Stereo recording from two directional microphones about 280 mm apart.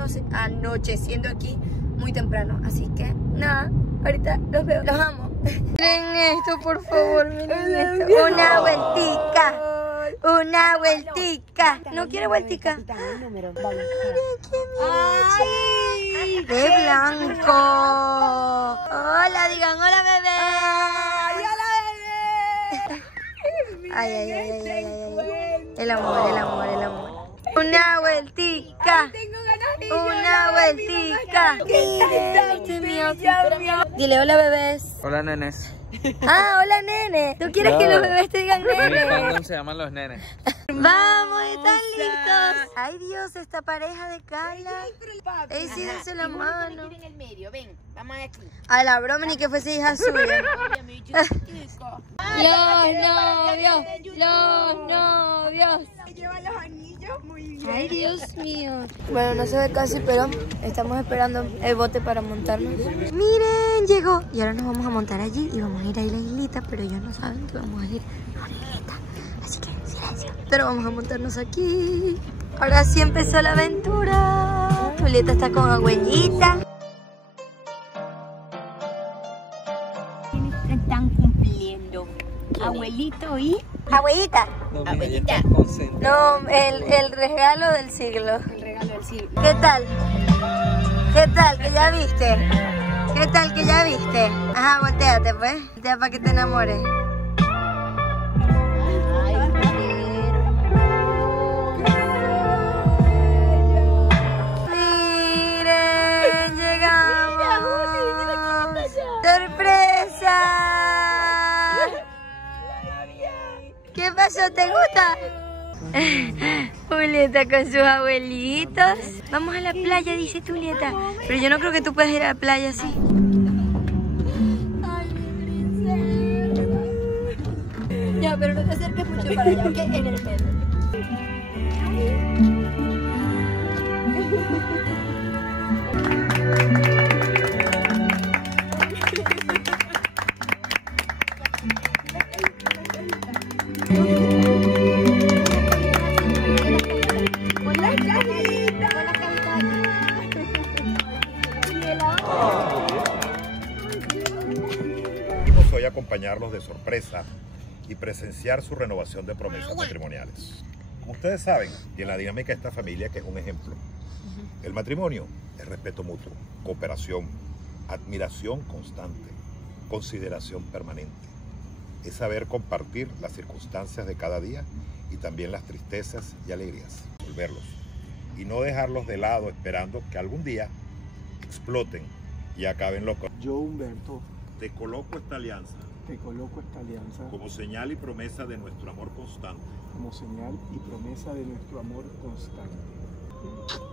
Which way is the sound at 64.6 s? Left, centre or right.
Centre.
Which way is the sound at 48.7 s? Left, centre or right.
Centre.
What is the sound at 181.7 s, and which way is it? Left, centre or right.
Speech, centre.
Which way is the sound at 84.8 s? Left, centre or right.
Centre.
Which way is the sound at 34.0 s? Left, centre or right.
Right.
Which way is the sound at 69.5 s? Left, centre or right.
Centre.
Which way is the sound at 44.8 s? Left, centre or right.
Left.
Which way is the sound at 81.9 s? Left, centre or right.
Centre.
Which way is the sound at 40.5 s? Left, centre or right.
Centre.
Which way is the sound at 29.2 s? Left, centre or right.
Left.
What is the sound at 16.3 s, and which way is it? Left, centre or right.
Speech, centre.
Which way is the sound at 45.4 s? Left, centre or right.
Centre.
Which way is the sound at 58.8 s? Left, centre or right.
Centre.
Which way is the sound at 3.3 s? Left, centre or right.
Centre.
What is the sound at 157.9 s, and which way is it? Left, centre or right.
Speech, left.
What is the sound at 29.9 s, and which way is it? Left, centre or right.
Speech, centre.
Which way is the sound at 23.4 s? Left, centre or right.
Left.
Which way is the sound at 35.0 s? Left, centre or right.
Centre.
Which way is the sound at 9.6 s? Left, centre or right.
Centre.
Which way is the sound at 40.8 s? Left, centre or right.
Centre.